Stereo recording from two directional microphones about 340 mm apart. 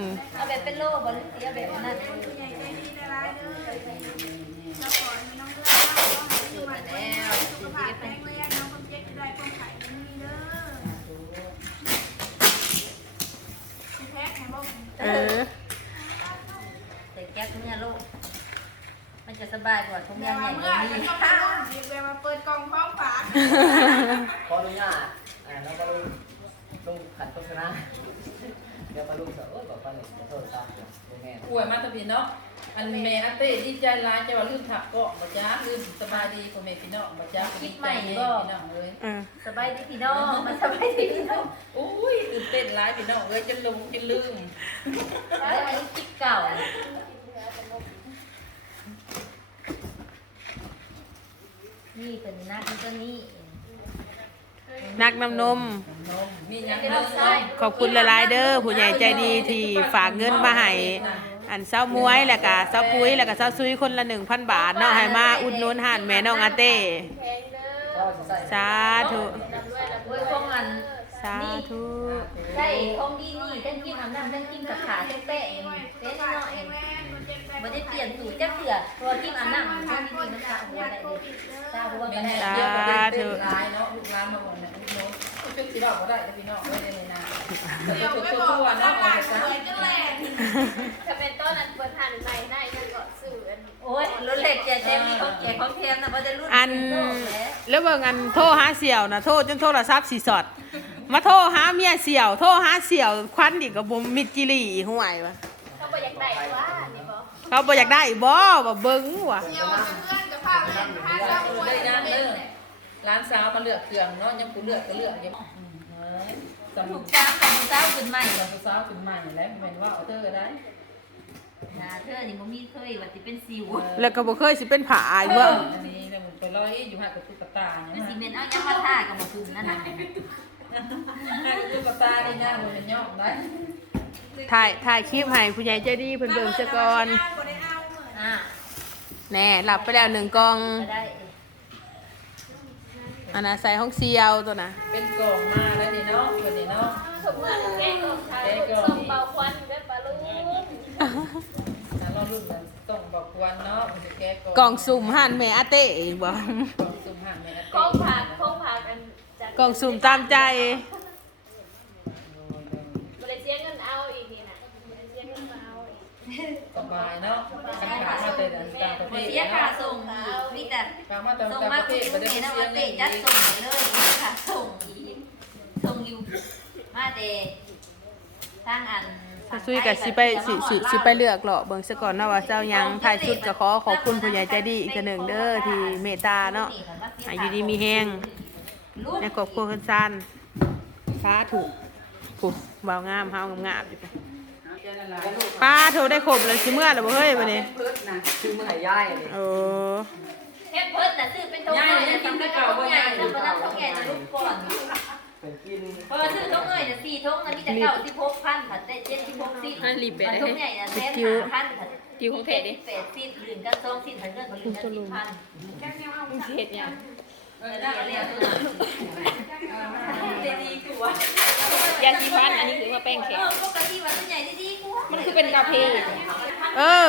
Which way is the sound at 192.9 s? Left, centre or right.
Centre.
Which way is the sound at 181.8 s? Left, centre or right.
Centre.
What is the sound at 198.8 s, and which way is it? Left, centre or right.
Speech, centre.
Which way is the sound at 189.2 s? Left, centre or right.
Centre.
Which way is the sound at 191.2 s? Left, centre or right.
Right.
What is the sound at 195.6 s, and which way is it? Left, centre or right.
A woman's voice, centre.